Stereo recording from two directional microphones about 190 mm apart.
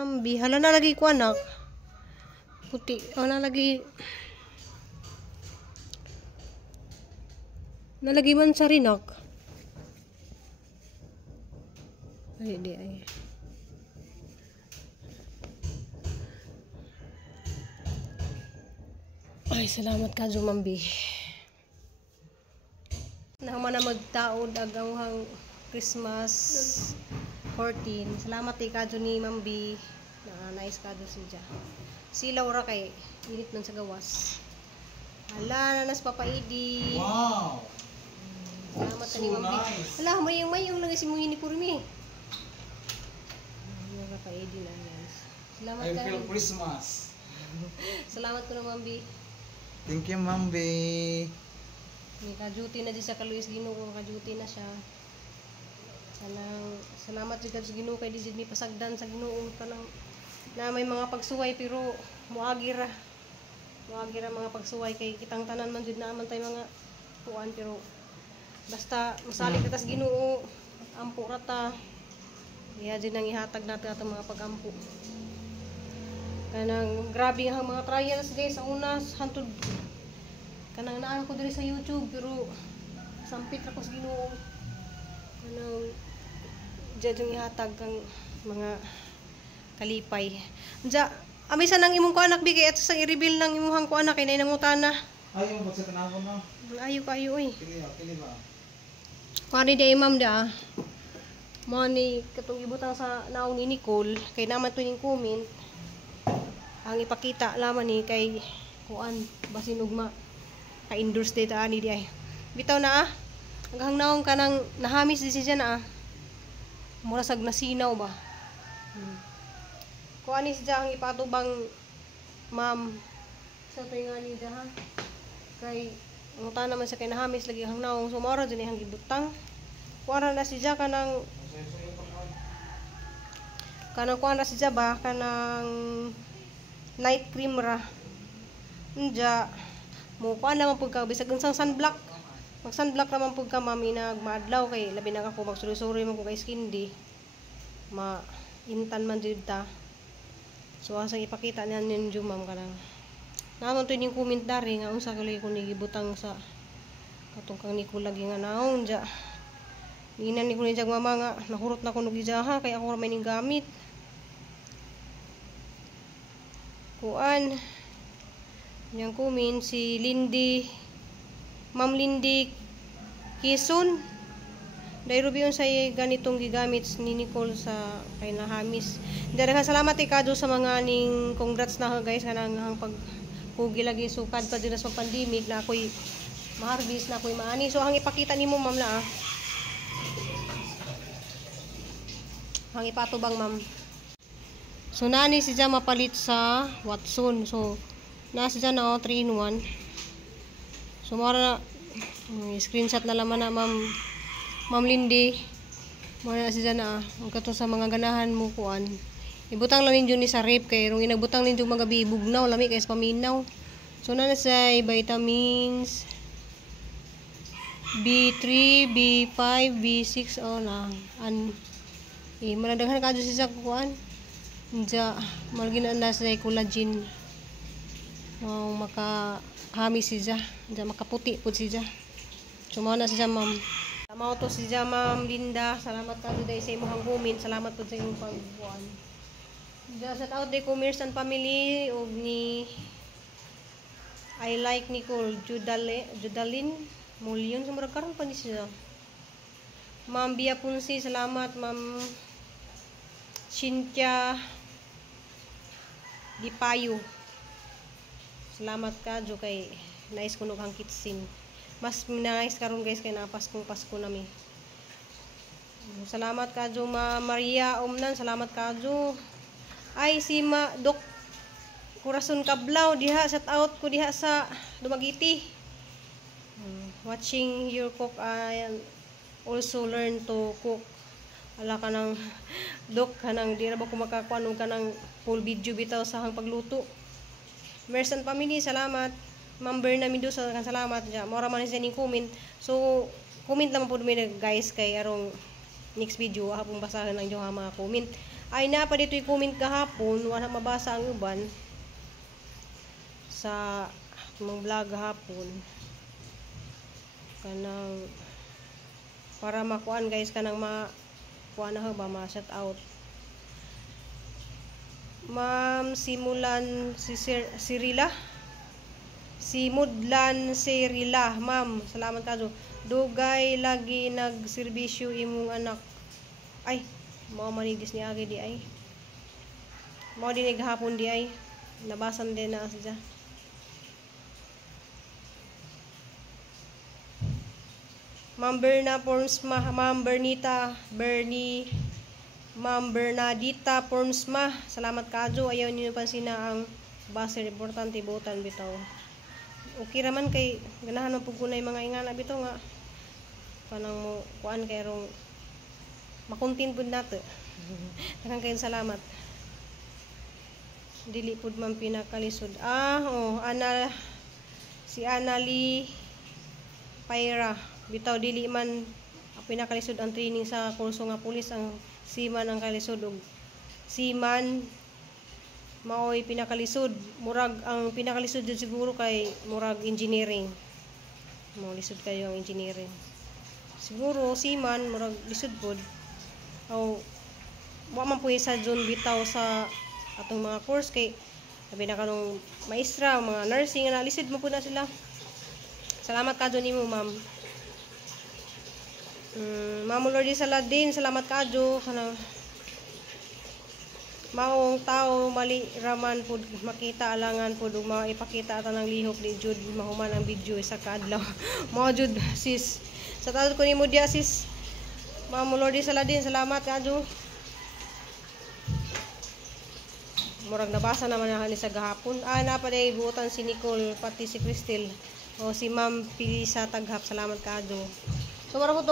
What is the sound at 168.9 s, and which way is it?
Speech, centre (ahead or behind).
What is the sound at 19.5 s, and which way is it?
Speech, 35° left (ahead or behind).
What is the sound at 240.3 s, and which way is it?
Speech, centre (ahead or behind).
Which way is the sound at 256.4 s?
Centre (ahead or behind).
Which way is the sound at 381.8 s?
5° right (ahead or behind).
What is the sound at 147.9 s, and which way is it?
A woman's voice, centre (ahead or behind).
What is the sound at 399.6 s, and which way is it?
Speech, 5° right (ahead or behind).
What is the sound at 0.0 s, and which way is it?
Speech, 15° left (ahead or behind).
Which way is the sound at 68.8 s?
5° left (ahead or behind).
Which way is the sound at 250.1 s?
Centre (ahead or behind).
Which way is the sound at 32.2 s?
15° right (ahead or behind).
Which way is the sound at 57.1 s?
20° right (ahead or behind).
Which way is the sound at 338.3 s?
5° right (ahead or behind).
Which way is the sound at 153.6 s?
Centre (ahead or behind).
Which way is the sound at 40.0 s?
25° right (ahead or behind).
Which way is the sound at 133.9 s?
Centre (ahead or behind).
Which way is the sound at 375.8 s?
5° right (ahead or behind).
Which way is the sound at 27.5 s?
10° right (ahead or behind).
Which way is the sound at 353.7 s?
10° right (ahead or behind).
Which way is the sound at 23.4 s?
10° right (ahead or behind).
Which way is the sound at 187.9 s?
10° right (ahead or behind).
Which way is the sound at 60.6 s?
5° right (ahead or behind).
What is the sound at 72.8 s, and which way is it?
A man's voice, 5° right (ahead or behind).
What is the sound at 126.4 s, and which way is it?
A woman's voice, 5° right (ahead or behind).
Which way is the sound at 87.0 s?
5° right (ahead or behind).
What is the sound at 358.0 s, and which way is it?
A woman's voice, 10° right (ahead or behind).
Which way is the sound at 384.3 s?
5° right (ahead or behind).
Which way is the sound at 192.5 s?
15° right (ahead or behind).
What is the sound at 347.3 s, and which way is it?
Speech, 5° right (ahead or behind).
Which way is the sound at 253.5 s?
Centre (ahead or behind).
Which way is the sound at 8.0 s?
50° left (ahead or behind).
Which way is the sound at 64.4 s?
5° right (ahead or behind).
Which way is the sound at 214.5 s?
10° left (ahead or behind).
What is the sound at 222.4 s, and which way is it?
A woman's voice, 10° left (ahead or behind).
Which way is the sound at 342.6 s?
5° right (ahead or behind).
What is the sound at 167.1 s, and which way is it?
Speech, centre (ahead or behind).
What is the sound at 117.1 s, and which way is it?
A woman's voice, centre (ahead or behind).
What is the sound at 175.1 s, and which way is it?
A woman's voice, centre (ahead or behind).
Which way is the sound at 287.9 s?
Centre (ahead or behind).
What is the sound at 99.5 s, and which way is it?
Speech, 30° left (ahead or behind).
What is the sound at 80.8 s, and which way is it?
A man's voice, 5° right (ahead or behind).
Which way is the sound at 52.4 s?
25° right (ahead or behind).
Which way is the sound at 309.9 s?
5° right (ahead or behind).